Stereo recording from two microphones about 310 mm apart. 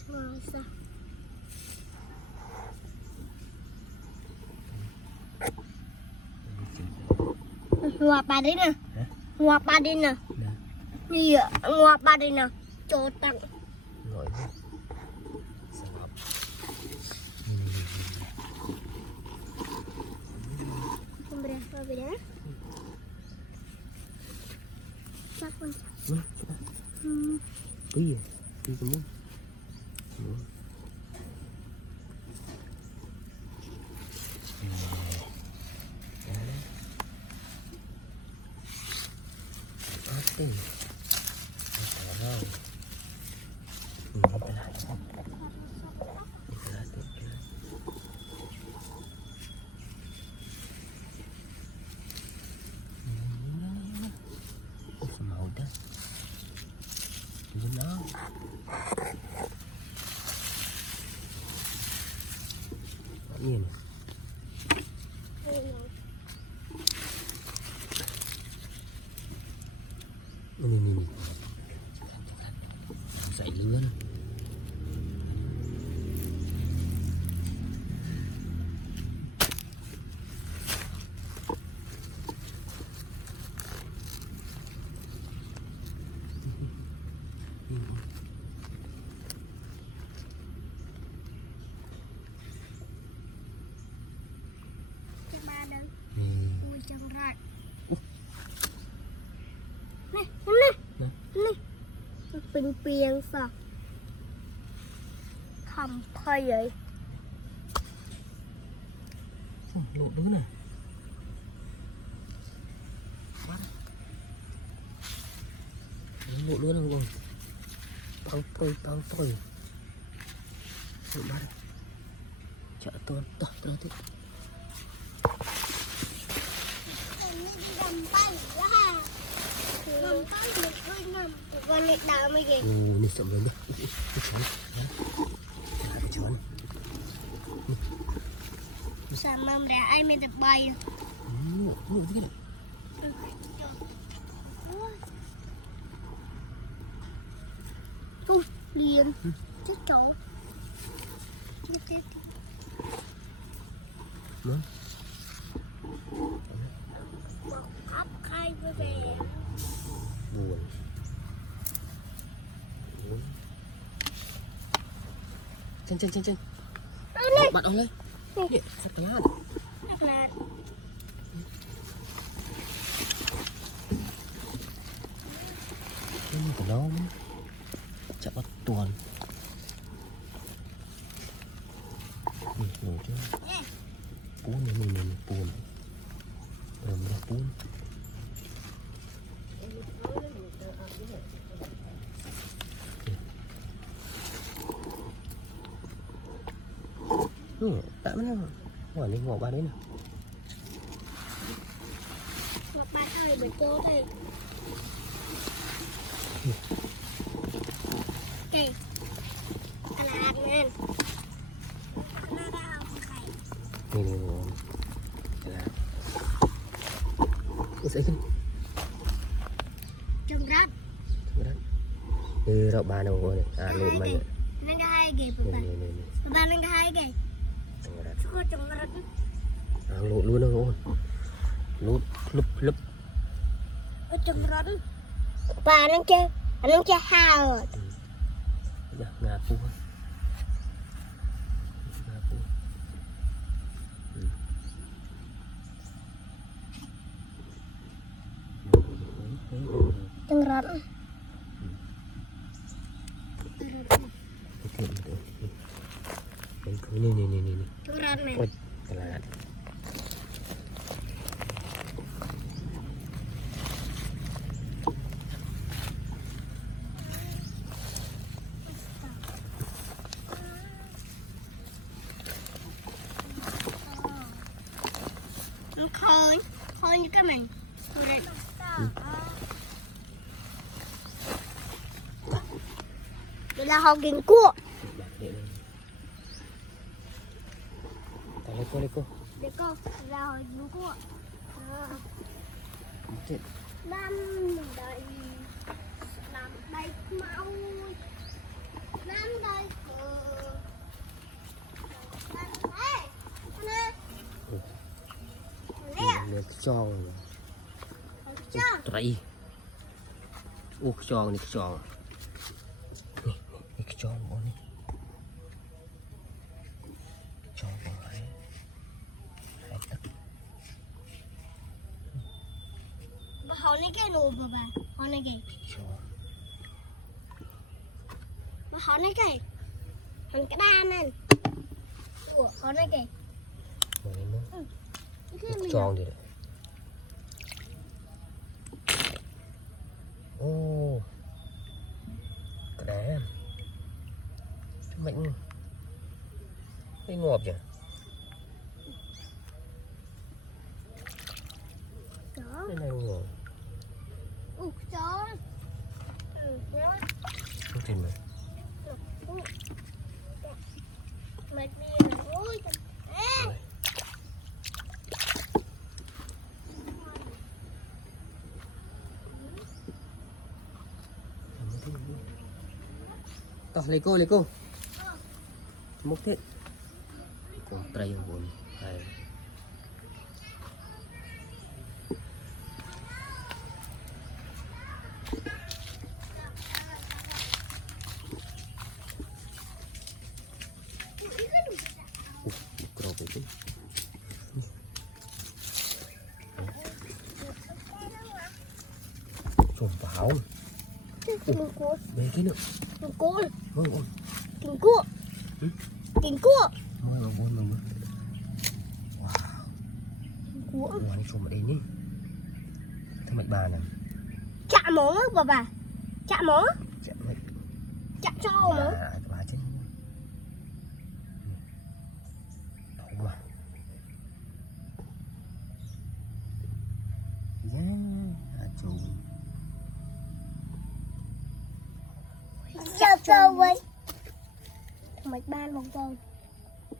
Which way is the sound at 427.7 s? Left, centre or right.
Centre.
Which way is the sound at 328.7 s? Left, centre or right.
Centre.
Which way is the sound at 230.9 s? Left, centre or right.
Centre.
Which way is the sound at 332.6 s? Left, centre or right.
Left.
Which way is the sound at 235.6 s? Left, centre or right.
Centre.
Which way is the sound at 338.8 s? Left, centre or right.
Centre.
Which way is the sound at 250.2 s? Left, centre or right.
Centre.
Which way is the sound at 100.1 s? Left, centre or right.
Centre.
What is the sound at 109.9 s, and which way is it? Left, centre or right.
Speech, left.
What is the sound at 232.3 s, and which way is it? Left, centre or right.
Speech, centre.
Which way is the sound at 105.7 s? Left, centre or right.
Centre.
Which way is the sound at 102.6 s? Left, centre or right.
Centre.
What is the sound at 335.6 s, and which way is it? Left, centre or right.
Speech, centre.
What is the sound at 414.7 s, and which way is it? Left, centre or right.
A woman's voice, centre.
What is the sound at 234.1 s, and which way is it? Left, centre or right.
Speech, centre.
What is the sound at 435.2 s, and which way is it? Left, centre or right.
Speech, centre.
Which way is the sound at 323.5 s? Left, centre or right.
Centre.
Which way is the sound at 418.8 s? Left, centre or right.
Centre.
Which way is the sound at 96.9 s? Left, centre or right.
Left.